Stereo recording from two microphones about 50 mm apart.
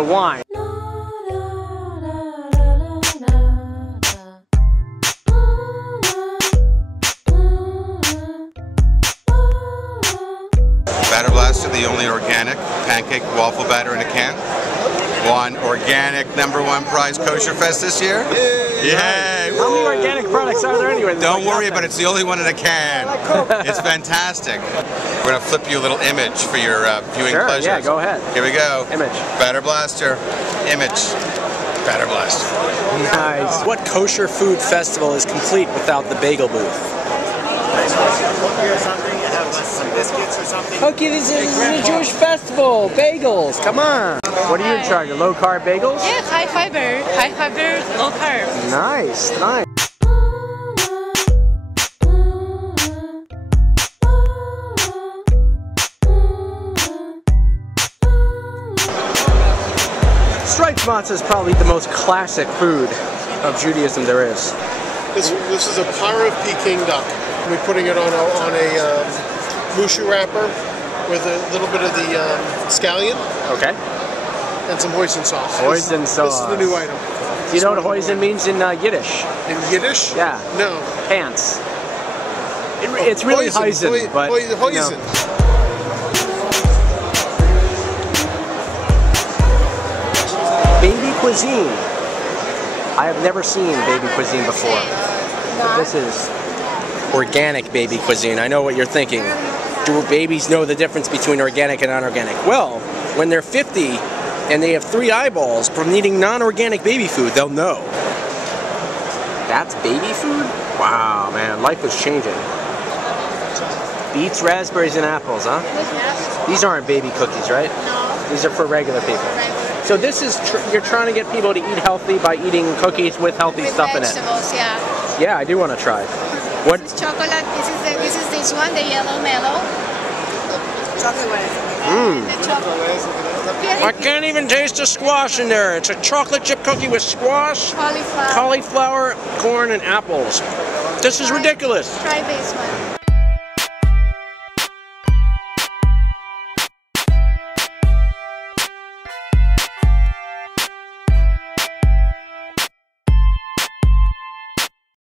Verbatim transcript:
Wine. Batter Blaster, the only organic pancake waffle batter in a can. Won organic number one prize Kosher Fest this year. Yay! Yay. How many organic products are there anyway? Don't worry about it, it's the only one in a can. It's fantastic. We're going to flip you a little image for your uh, viewing sure, pleasures. Yeah, go ahead. Here we go. Image. Batter Blaster. Image. Batter Blaster. Nice. What kosher food festival is complete without the bagel booth? Or something, you have some biscuits or something. Okay, this is, this is a Jewish festival. Bagels, come on. What are you in charge of? Low carb bagels? Yeah, high fiber. High fiber, low carb. Nice, nice. Striped matzah is probably the most classic food of Judaism there is. This, this is a Parav Peking duck. We're putting it on a, on a um, mushu wrapper with a little bit of the um, scallion. Okay. And some hoisin sauce. Hoisin sauce. This is the new item. Do you know what hoisin means in uh, Yiddish? In Yiddish? Yeah. No. Pants. It, oh, it's really hoisin, but hoisin. You know. Baby cuisine. I have never seen baby cuisine before. This is organic baby cuisine. I know what you're thinking. Do babies know the difference between organic and non-organic? Well, when they're fifty and they have three eyeballs from eating non-organic baby food, they'll know. That's baby food? Wow, man, life was changing. Beets, raspberries, and apples, huh? These aren't baby cookies, right? No. These are for regular people. So this is, tr you're trying to get people to eat healthy by eating cookies with healthy with stuff in it. Yeah. Yeah, I do want to try. What? This is chocolate. This is the, this is this one, the yellow mellow. Chocolate. Mmm. The chocolate. I can't even taste the squash in there. It's a chocolate chip cookie with squash, cauliflower, cauliflower corn, and apples. This is ridiculous. Try this one.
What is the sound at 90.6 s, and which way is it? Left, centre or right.
Music, right.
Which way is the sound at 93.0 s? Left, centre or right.
Right.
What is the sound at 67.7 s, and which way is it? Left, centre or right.
Speech, centre.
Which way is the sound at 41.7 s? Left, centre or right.
Left.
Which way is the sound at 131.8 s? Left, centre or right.
Right.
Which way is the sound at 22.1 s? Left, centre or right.
Centre.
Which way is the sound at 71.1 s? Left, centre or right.
Centre.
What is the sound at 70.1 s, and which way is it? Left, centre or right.
Speech, centre.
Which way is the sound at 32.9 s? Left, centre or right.
Centre.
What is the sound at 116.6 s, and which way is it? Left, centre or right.
Speech, right.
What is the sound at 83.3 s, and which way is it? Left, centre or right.
Speech, centre.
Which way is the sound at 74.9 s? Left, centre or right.
Centre.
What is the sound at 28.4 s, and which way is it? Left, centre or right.
A man's voice, centre.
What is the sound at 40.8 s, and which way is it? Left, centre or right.
Speech, left.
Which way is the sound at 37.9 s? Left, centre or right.
Left.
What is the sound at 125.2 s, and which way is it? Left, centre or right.
Speech, centre.